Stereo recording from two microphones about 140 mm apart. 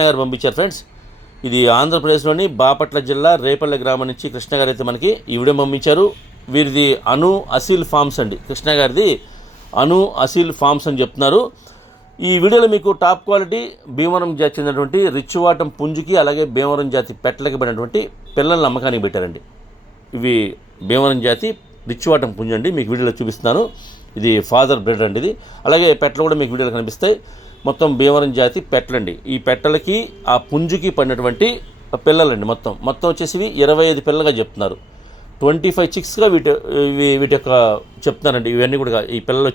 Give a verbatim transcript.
గారు పంపించారు ఫ్రెండ్స్. ఇది ఆంధ్రప్రదేశ్లోని బాపట్ల జిల్లా రేపల్లె గ్రామం నుంచి కృష్ణ గారు అయితే మనకి ఈ వీడియో పంపించారు. వీరిది అను అసీల్ ఫార్మ్స్ అండి. కృష్ణ గారిది అను అసీల్ ఫార్మ్స్ అని చెప్తున్నారు. ఈ వీడియోలో మీకు టాప్ క్వాలిటీ భీమవరం జాతి చెందినటువంటి రిచ్వాటం పుంజుకి అలాగే భీమవరం జాతి పెట్టలకి పడినటువంటి పిల్లల్ని అమ్మకానికి పెట్టారండి. ఇవి భీమవరం జాతి రిచ్వాటం పుంజు అండి, మీకు వీడియోలో చూపిస్తున్నాను. ఇది ఫాదర్ బ్రెడ్ అండి ఇది. అలాగే పెట్టలు కూడా మీకు వీడియోలో కనిపిస్తాయి. మొత్తం భీమవరం జాతి పెట్టలండి. ఈ పెట్టలకి ఆ పుంజుకి పడినటువంటి పిల్లలండి. మొత్తం మొత్తం వచ్చేసి ఇరవై ఐదు పిల్లలుగా చెప్తున్నారు. ట్వంటీ ఫైవ్ చిక్స్గా వీటి వీటి యొక్క చెప్తున్నారండి. ఇవన్నీ కూడా ఈ పిల్లలు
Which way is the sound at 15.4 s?
30° left (ahead or behind).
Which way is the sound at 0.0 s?
30° left (ahead or behind).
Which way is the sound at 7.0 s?
25° left (ahead or behind).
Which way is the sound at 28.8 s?
15° left (ahead or behind).